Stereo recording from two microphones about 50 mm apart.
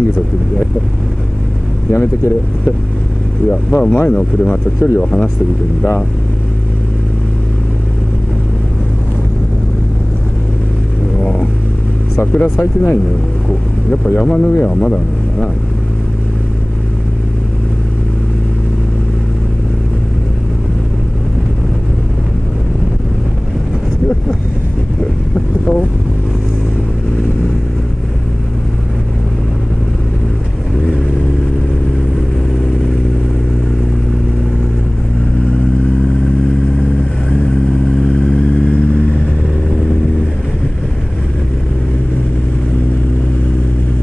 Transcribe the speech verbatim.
ですよってやめてけれいやまあ前の車と距離を離しているんだ。桜咲いてないね。こうやっぱ山の上はまだなのかな。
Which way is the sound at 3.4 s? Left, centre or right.
Left.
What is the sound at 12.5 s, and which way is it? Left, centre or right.
Speech, left.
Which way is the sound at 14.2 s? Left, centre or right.
Left.